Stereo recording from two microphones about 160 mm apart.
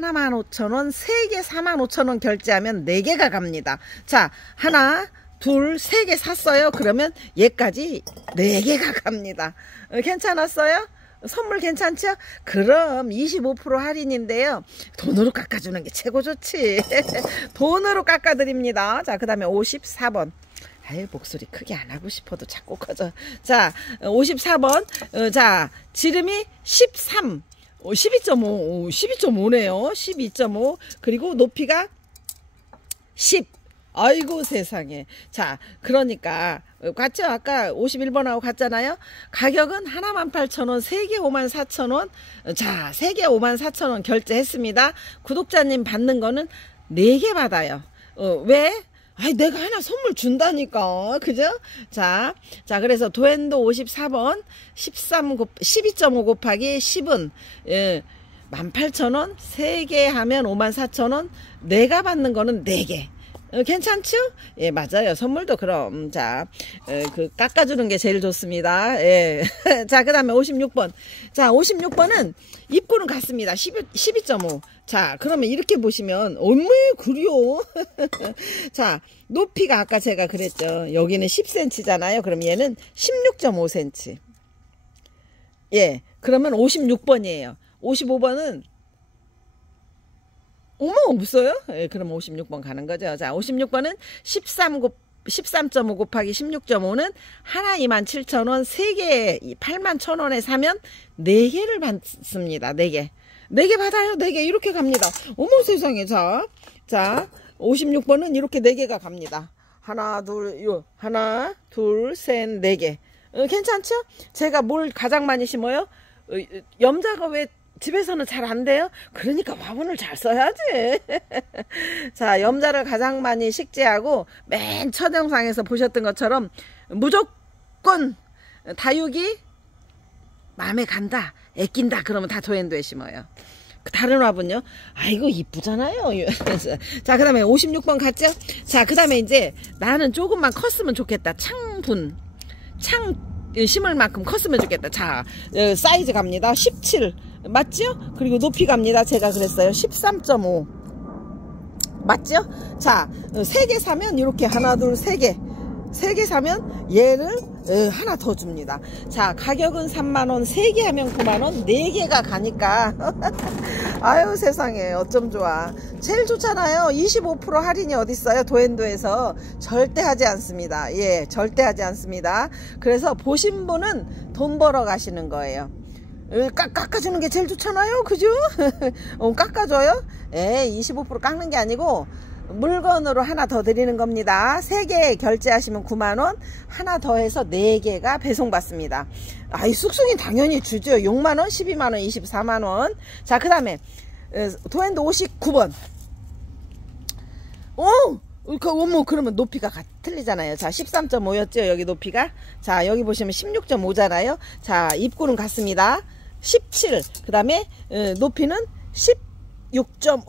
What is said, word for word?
하나만 오천 원, 세 개 사만 오천 원 결제하면 네 개가 갑니다. 자, 하나, 둘, 세 개 샀어요. 그러면 얘까지 네 개가 갑니다. 어, 괜찮았어요? 선물 괜찮죠? 그럼 이십오 퍼센트 할인인데요. 돈으로 깎아주는 게 최고 좋지. 돈으로 깎아드립니다. 자, 그 다음에 오십사 번. 아유, 목소리 크게 안 하고 싶어도 자꾸 커져. 자, 오십사 번. 어, 자, 지름이 십삼. 십이 점 오. 십이 점 오네요. 십이 점 오. 그리고 높이가 십. 아이고 세상에. 자, 그러니까 같죠? 아까 오십일 번하고 같잖아요. 가격은 하나만 팔천 원, 세 개 오만 사천 원. 자, 세 개 오만 사천 원 결제했습니다. 구독자님 받는 거는 네 개 받아요. 어, 왜? 아이, 내가 하나 선물 준다니까. 그죠? 자, 자, 그래서 도엔도 오십사 번, 십삼 곱, 십이 점 오 곱하기 십은, 예, 만 팔천 원, 세 개 하면 오만 사천 원, 내가 받는 거는 네 개. 어, 괜찮죠? 예, 맞아요. 선물도 그럼, 자, 에, 그, 깎아주는 게 제일 좋습니다. 예. 자, 그 다음에 오십육 번. 자, 오십육 번은 입구는 같습니다. 십이 점 오. 자, 그러면 이렇게 보시면, 어머, 그래요? 자, 높이가 아까 제가 그랬죠. 여기는 십 센티미터잖아요. 그럼 얘는 십육 점 오 센티미터. 예. 그러면 오십육 번이에요. 오십오 번은 어머, 없어요? 예, 그럼 오십육 번 가는 거죠. 자, 오십육 번은 십삼 점 오 곱하기 십육 점 오는 하나 이만 칠천 원, 세 개 팔만 천 원에 사면 네 개를 받습니다. 네 개. 네 개 받아요. 네 개. 이렇게 갑니다. 어머 세상에. 자, 자, 오십육 번은 이렇게 네 개가 갑니다. 하나, 둘, 요, 하나, 둘, 셋, 네 개. 어, 괜찮죠? 제가 뭘 가장 많이 심어요? 어, 염자가 왜 집에서는 잘 안 돼요? 그러니까 화분을 잘 써야지. 자, 염자를 가장 많이 식재하고 맨 첫 영상에서 보셨던 것처럼 무조건 다육이 마음에 간다, 애낀다 그러면 다 도엔도에 심어요. 다른 화분요? 아이고 이쁘잖아요. 자, 그 다음에 오십육 번 갔죠? 자, 그 다음에 이제 나는 조금만 컸으면 좋겠다. 창분. 창 심을 만큼 컸으면 좋겠다. 자, 사이즈 갑니다. 십칠. 맞죠? 그리고 높이 갑니다. 제가 그랬어요. 십삼 점 오. 맞죠? 자, 세 개 사면 이렇게 하나, 둘, 세 개. 세 개 사면 얘를 하나 더 줍니다. 자, 가격은 삼만 원, 세 개 하면 구만 원, 네 개가 가니까. 아유, 세상에, 어쩜 좋아. 제일 좋잖아요. 이십오 퍼센트 할인이 어딨어요? 도엔도에서. 절대 하지 않습니다. 예, 절대 하지 않습니다. 그래서 보신 분은 돈 벌어 가시는 거예요. 깎, 깎아주는 게 제일 좋잖아요. 그죠? 어, 깎아줘요? 예, 이십오 퍼센트 깎는 게 아니고, 물건으로 하나 더 드리는 겁니다. 세 개 결제하시면 구만 원, 하나 더 해서 네 개가 배송받습니다. 아, 이 쑥쑥이 당연히 주죠. 육만 원, 십이만 원, 이십사만 원. 자, 그 다음에 도엔도 오십구 번. 오! 그, 어머, 그러면 높이가 같, 틀리잖아요. 자, 십삼 점 오였죠. 여기 높이가. 자, 여기 보시면 십육 점 오잖아요. 자, 입구는 같습니다. 십칠. 그 다음에 높이는 십육 점 오.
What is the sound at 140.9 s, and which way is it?
Speech, 30° left (ahead or behind).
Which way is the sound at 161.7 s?
40° left (ahead or behind).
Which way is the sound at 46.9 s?
40° left (ahead or behind).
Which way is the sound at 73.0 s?
35° left (ahead or behind).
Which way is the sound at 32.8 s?
35° left (ahead or behind).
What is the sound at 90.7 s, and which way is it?
Speech, 25° left (ahead or behind).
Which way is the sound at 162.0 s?
25° left (ahead or behind).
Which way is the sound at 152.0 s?
30° left (ahead or behind).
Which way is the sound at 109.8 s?
15° left (ahead or behind).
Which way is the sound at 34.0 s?
35° left (ahead or behind).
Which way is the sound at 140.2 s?
25° left (ahead or behind).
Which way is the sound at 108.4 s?
40° left (ahead or behind).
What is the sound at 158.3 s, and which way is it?
Speech, 40° left (ahead or behind).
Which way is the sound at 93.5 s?
30° left (ahead or behind).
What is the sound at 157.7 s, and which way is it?
Speech, 25° left (ahead or behind).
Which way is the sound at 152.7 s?
45° left (ahead or behind).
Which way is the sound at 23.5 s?
35° left (ahead or behind).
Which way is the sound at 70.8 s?
50° left (ahead or behind).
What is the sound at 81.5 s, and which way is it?
Speech, 35° left (ahead or behind).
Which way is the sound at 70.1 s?
35° left (ahead or behind).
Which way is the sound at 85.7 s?
30° left (ahead or behind).